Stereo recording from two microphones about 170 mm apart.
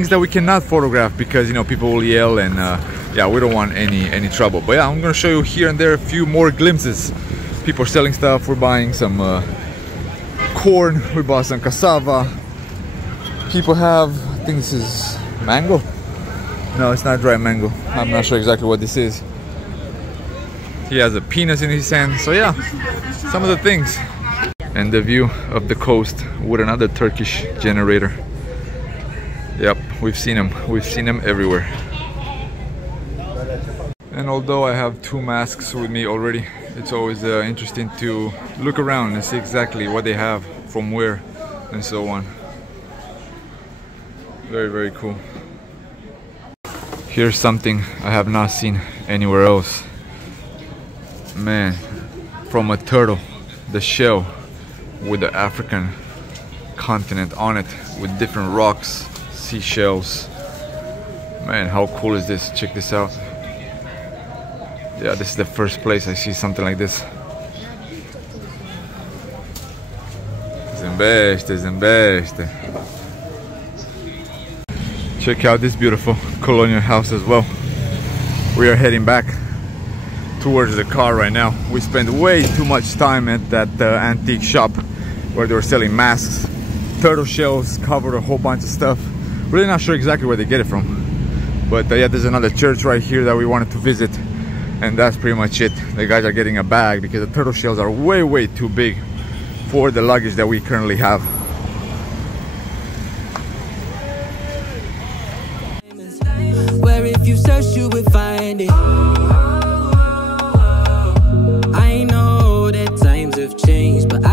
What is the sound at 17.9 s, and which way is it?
Speech, 25° left (ahead or behind).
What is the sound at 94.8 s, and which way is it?
Speech, 10° left (ahead or behind).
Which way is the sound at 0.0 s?
5° left (ahead or behind).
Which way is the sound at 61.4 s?
5° left (ahead or behind).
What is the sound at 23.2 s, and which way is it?
Speech, 5° left (ahead or behind).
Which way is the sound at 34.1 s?
15° left (ahead or behind).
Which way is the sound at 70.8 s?
25° left (ahead or behind).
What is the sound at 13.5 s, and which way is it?
Speech, 25° left (ahead or behind).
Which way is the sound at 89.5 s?
5° left (ahead or behind).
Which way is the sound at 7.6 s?
5° left (ahead or behind).